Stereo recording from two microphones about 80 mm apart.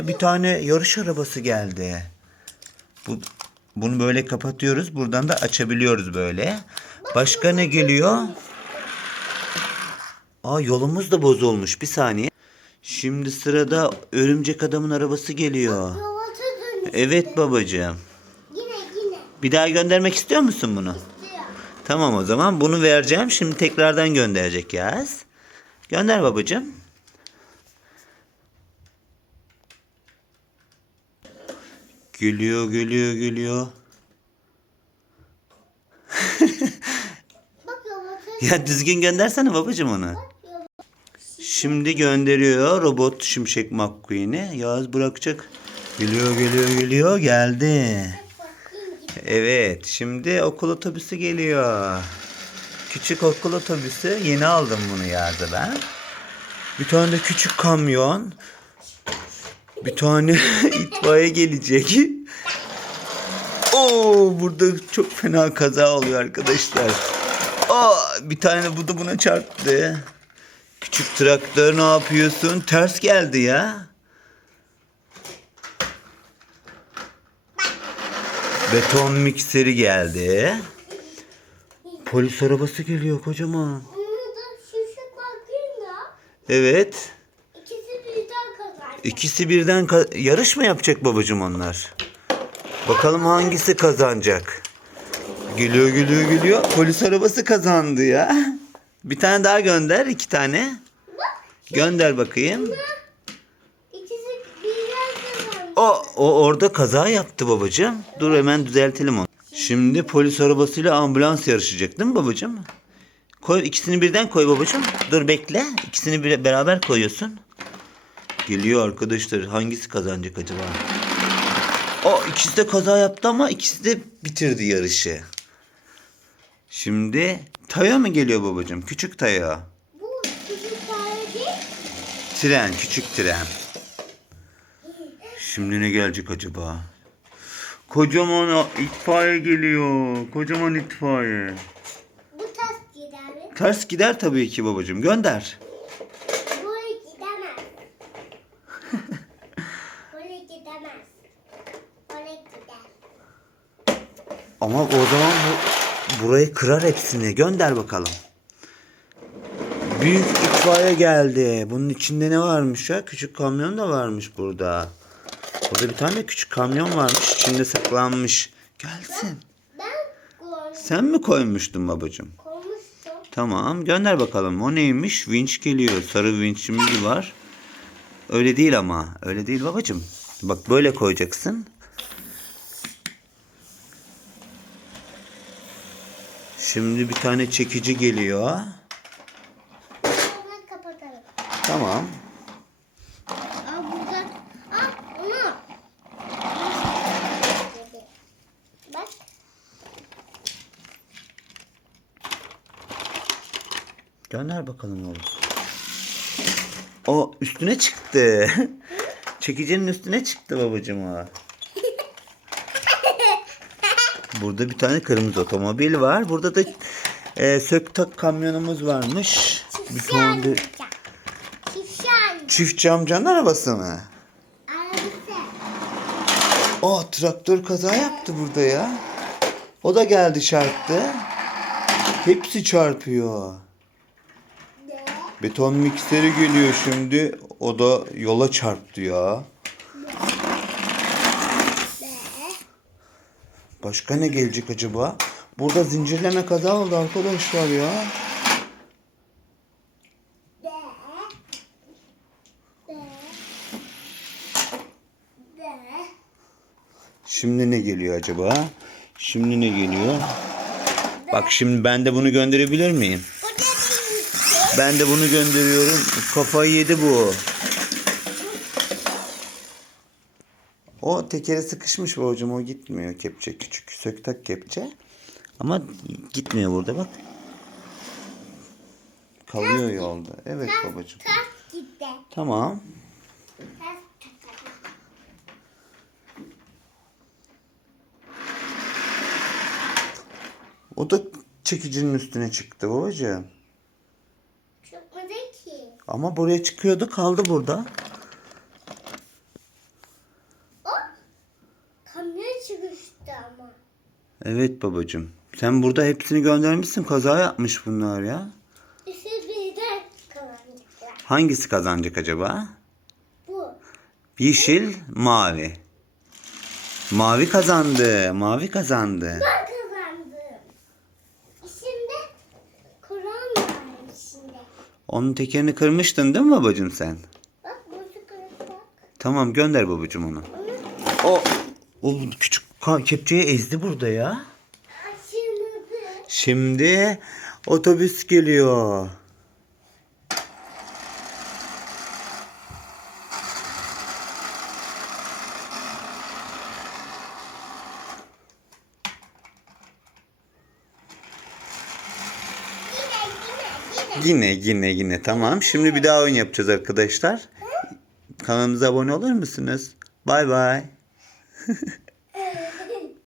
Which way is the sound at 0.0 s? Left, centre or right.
Right.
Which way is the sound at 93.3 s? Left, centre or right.
Right.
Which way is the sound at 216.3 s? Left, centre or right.
Right.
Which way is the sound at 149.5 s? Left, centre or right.
Right.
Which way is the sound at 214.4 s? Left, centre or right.
Right.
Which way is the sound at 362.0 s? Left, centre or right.
Centre.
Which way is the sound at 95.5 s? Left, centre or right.
Centre.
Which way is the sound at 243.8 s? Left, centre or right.
Right.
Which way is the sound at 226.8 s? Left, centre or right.
Centre.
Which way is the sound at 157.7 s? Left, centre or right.
Centre.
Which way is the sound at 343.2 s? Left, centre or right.
Right.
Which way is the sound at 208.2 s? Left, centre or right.
Right.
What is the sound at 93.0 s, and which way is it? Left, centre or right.
Speech, right.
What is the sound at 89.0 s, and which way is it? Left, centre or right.
Speech, centre.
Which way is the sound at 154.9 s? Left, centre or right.
Right.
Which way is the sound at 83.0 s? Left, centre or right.
Centre.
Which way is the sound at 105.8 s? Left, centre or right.
Centre.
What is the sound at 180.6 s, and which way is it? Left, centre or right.
Speech, right.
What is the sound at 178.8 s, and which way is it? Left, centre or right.
Speech, right.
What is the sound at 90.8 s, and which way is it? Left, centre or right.
Speech, right.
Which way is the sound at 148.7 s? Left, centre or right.
Centre.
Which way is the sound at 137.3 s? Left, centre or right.
Centre.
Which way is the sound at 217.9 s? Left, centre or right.
Right.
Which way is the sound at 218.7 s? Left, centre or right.
Right.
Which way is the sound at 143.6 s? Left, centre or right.
Centre.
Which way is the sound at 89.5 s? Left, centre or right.
Centre.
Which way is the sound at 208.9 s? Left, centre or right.
Right.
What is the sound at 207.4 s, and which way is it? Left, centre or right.
Speech, right.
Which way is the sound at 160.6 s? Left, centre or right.
Right.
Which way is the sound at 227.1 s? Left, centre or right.
Centre.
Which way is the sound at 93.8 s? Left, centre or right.
Right.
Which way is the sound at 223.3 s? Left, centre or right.
Right.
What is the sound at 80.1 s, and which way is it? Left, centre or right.
Speech, centre.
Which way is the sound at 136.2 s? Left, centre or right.
Centre.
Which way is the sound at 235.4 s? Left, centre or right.
Centre.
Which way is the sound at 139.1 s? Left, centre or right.
Centre.